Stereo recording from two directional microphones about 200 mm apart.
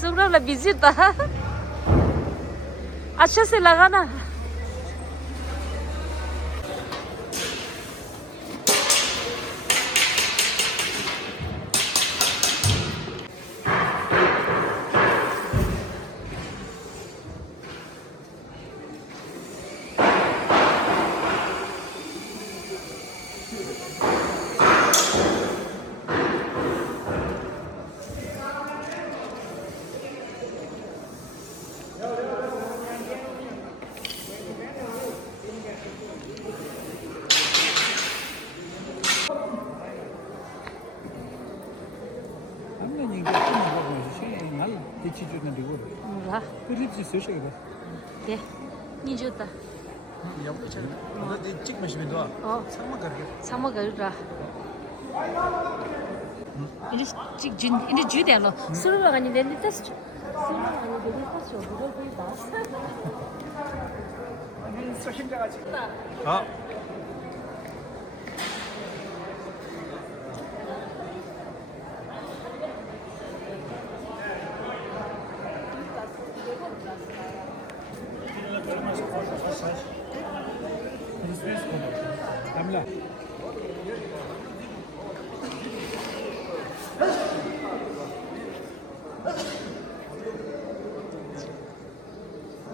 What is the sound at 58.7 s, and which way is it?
A woman's voice, 60° left (ahead or behind).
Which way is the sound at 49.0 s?
Centre (ahead or behind).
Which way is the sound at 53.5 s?
5° left (ahead or behind).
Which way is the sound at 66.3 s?
5° left (ahead or behind).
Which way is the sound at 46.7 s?
50° left (ahead or behind).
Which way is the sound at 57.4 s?
40° left (ahead or behind).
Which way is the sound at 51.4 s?
25° left (ahead or behind).